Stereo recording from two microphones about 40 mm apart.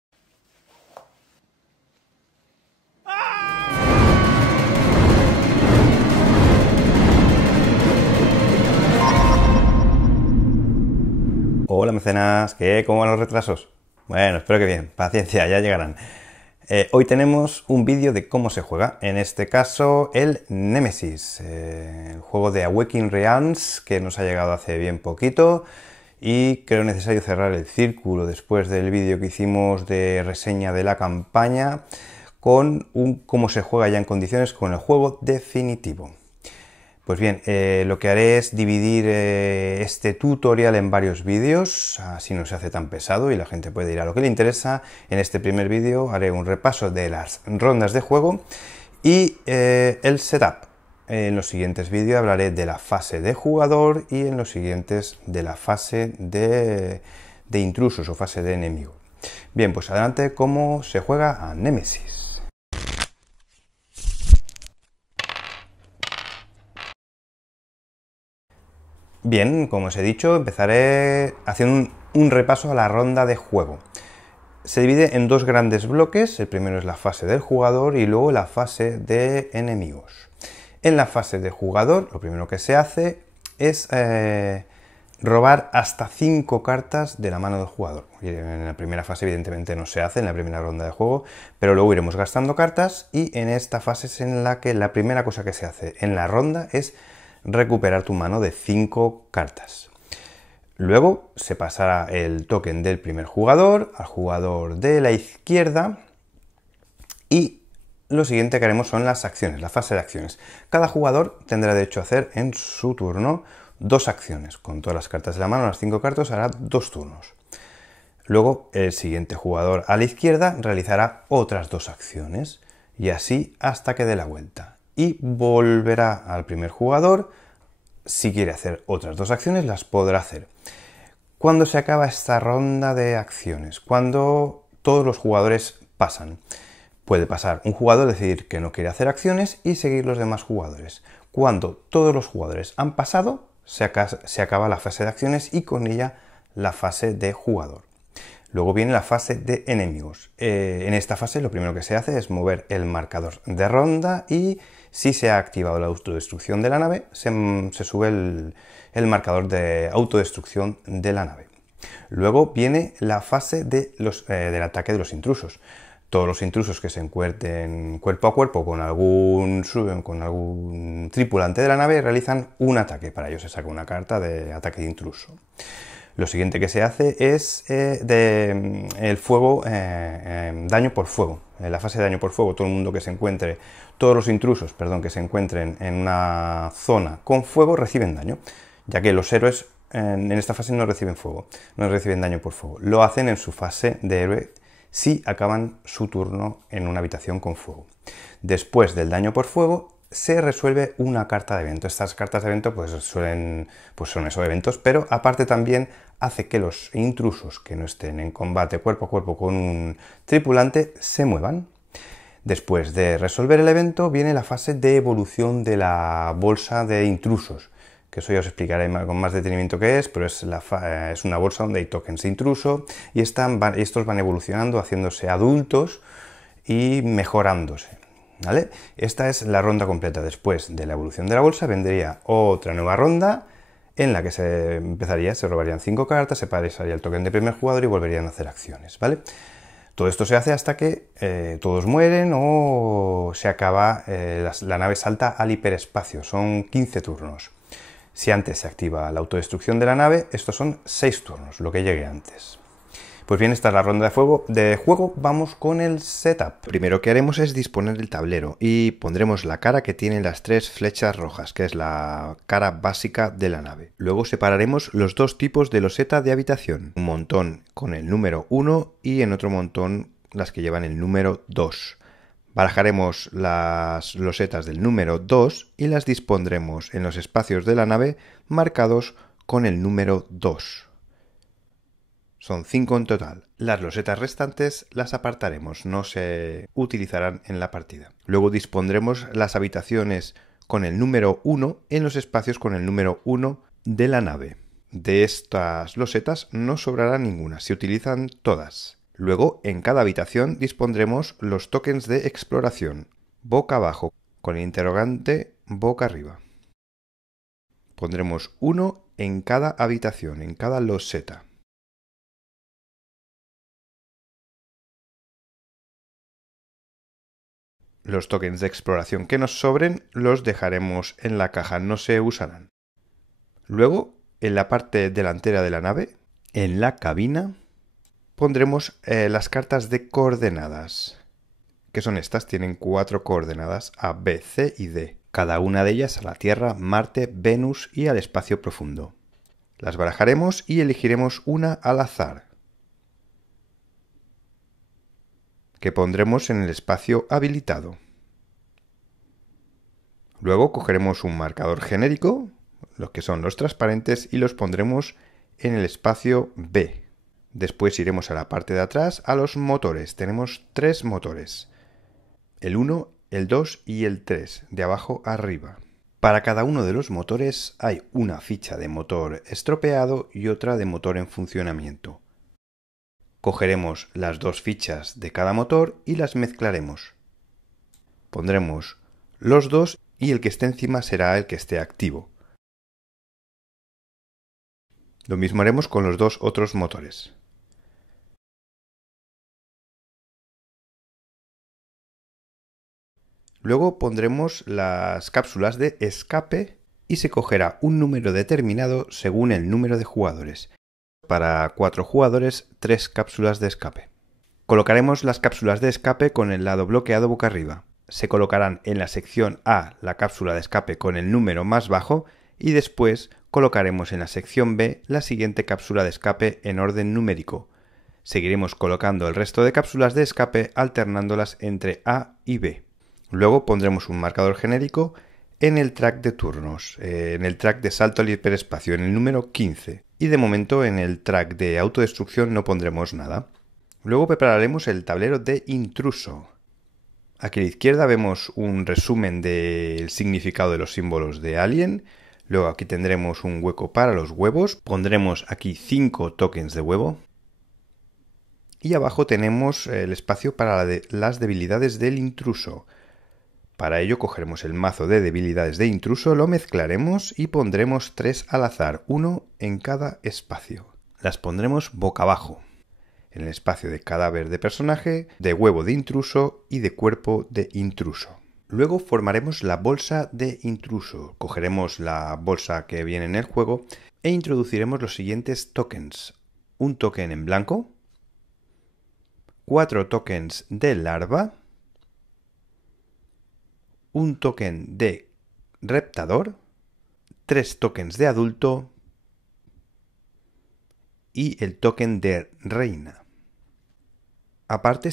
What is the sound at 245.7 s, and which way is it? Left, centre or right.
Mantra, centre.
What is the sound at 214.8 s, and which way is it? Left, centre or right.
Speech, centre.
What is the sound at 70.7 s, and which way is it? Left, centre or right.
Speech, centre.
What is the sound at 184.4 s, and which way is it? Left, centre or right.
Speech, right.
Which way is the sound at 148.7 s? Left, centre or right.
Centre.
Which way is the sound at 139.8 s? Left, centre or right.
Centre.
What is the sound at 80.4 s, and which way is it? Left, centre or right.
Speech, centre.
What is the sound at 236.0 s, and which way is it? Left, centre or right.
Speech, centre.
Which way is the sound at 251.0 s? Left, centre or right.
Centre.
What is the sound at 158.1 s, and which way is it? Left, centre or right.
Speech, centre.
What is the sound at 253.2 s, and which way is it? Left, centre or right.
Mantra, centre.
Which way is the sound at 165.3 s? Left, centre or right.
Right.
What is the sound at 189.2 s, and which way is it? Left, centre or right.
Speech, centre.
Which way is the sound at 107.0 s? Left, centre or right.
Right.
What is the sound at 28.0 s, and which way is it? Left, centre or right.
Speech, centre.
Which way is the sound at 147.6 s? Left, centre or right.
Right.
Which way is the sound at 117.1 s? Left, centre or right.
Right.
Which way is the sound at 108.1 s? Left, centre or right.
Centre.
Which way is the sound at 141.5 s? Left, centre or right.
Centre.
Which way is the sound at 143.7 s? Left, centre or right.
Centre.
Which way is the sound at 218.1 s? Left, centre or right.
Centre.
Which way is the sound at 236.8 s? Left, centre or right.
Centre.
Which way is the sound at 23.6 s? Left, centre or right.
Centre.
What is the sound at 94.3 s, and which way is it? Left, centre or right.
Speech, right.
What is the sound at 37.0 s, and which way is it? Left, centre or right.
Mantra, centre.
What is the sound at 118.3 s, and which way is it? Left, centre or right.
Speech, centre.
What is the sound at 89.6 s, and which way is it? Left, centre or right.
Speech, centre.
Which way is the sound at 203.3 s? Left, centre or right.
Centre.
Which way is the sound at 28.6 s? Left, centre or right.
Centre.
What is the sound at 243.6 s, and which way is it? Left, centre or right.
Speech, centre.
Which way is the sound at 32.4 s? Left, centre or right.
Centre.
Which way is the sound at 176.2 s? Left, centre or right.
Centre.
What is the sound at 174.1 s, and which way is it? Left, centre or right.
Speech, centre.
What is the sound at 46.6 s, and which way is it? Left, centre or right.
Speech, right.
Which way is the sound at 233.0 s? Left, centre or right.
Centre.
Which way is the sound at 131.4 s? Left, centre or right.
Right.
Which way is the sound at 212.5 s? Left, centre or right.
Right.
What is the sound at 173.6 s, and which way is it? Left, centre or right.
Speech, centre.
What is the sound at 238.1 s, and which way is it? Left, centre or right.
Speech, centre.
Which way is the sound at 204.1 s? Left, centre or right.
Centre.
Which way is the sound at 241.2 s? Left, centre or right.
Centre.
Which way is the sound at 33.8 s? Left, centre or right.
Centre.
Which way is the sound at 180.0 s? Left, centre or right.
Centre.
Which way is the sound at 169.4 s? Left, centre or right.
Centre.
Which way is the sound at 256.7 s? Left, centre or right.
Centre.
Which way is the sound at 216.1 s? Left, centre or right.
Centre.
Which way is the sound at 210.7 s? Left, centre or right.
Right.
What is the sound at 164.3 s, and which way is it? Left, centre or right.
Speech, centre.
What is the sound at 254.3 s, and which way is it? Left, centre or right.
Speech, centre.